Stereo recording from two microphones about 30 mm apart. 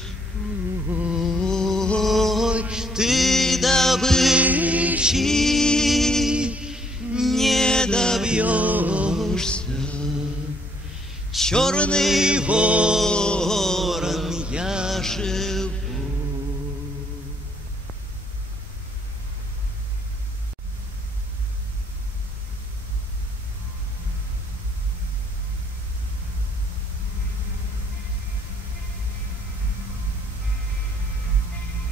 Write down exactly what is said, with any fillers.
Ой, ты добычи не добьешься, черный ворон, я живу.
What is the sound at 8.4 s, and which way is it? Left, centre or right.
Music, right.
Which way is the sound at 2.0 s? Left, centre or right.
Centre.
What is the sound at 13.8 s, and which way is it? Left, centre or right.
Mantra, centre.